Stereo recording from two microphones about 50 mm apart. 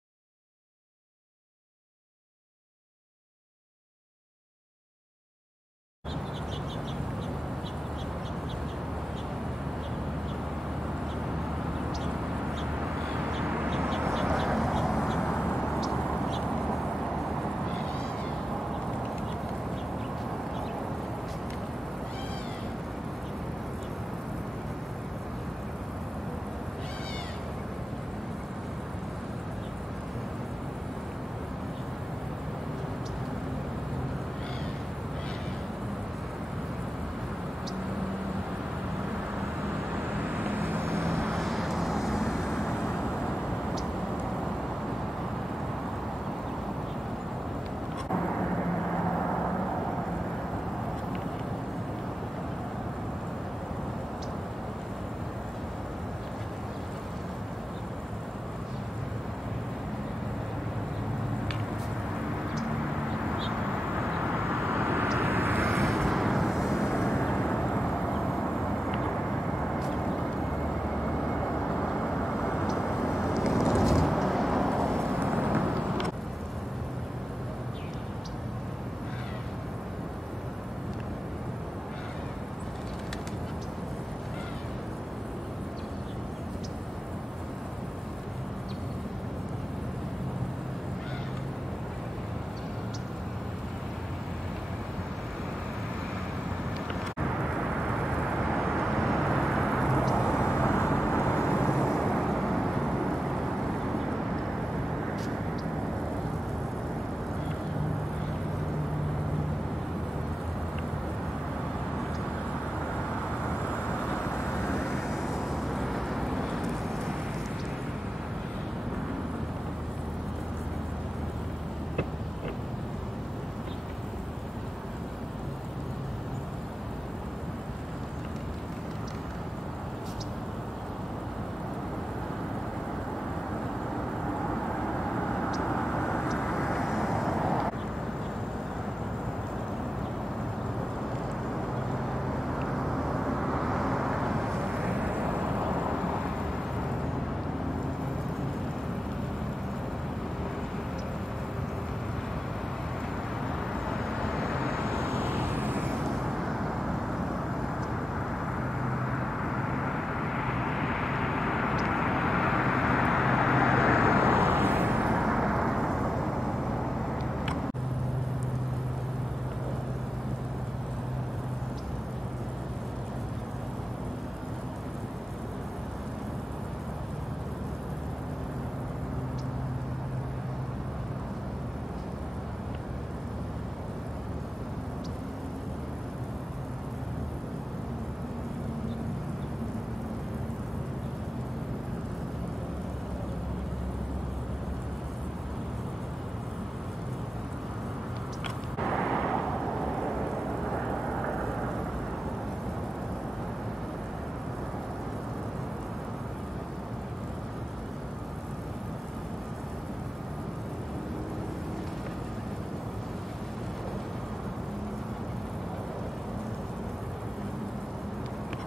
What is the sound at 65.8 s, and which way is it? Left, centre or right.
Vehicle, centre.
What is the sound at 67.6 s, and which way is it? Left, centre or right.
Vehicle, left.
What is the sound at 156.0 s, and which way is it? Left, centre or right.
Vehicle, centre.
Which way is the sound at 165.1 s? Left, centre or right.
Centre.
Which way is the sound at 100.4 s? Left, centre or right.
Left.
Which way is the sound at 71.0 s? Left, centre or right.
Centre.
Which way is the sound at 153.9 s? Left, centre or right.
Centre.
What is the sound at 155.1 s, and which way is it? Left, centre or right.
Vehicle, right.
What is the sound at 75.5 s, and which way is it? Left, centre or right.
Vehicle, right.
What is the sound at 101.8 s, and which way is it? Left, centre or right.
Vehicle, centre.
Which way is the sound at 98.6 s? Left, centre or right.
Centre.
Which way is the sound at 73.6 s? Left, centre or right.
Centre.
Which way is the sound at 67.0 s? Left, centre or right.
Centre.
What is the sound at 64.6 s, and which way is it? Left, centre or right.
Vehicle, right.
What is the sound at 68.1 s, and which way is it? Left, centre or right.
Vehicle, centre.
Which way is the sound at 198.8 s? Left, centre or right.
Centre.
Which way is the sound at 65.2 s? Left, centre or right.
Right.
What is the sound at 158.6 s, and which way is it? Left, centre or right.
Vehicle, centre.